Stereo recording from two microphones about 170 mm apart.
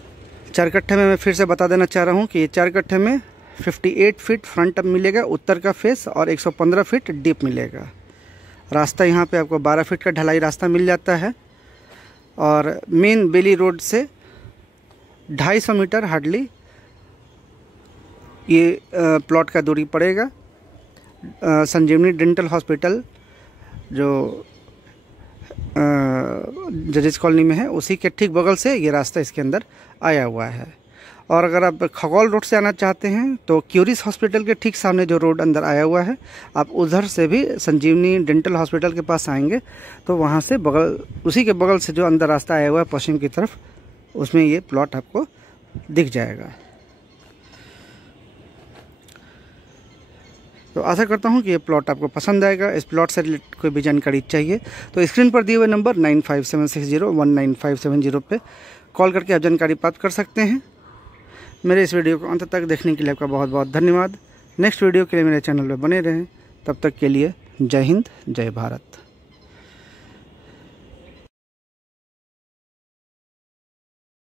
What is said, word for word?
चार कट्ठे में मैं फिर से बता देना चाह रहा हूँ कि ये चार कट्ठे में अट्ठावन फीट फ्रंट मिलेगा उत्तर का फेस और एक सौ पंद्रह फीट डीप मिलेगा। रास्ता यहाँ पे आपको बारह फीट का ढलाई रास्ता मिल जाता है और मेन बेली रोड से ढाई सौ मीटर हार्डली ये प्लॉट का दूरी पड़ेगा। संजीवनी डेंटल हॉस्पिटल जो जजेस कॉलोनी में है उसी के ठीक बगल से ये रास्ता इसके अंदर आया हुआ है। और अगर आप खगौल रोड से आना चाहते हैं तो क्यूरिस हॉस्पिटल के ठीक सामने जो रोड अंदर आया हुआ है आप उधर से भी संजीवनी डेंटल हॉस्पिटल के पास आएंगे तो वहाँ से बगल उसी के बगल से जो अंदर रास्ता आया हुआ है पश्चिम की तरफ उसमें ये प्लॉट आपको दिख जाएगा। तो आशा करता हूँ कि ये प्लॉट आपको पसंद आएगा। इस प्लॉट से रिलेटेड कोई भी जानकारी चाहिए तो स्क्रीन पर दिए हुए number nine five seven six zero one nine five seven zero पे कॉल करके आप जानकारी प्राप्त कर सकते हैं। मेरे इस वीडियो को अंत तक देखने के लिए आपका बहुत बहुत धन्यवाद। नेक्स्ट वीडियो के लिए मेरे चैनल पर बने रहें। तब तक के लिए जय हिंद, जय भारत।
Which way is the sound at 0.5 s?
Centre (ahead or behind).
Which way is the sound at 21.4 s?
Centre (ahead or behind).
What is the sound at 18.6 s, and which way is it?
Speech, centre (ahead or behind).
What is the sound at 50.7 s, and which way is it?
Speech, centre (ahead or behind).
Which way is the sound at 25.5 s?
Centre (ahead or behind).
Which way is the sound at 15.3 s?
5° right (ahead or behind).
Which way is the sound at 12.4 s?
Centre (ahead or behind).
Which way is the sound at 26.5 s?
5° right (ahead or behind).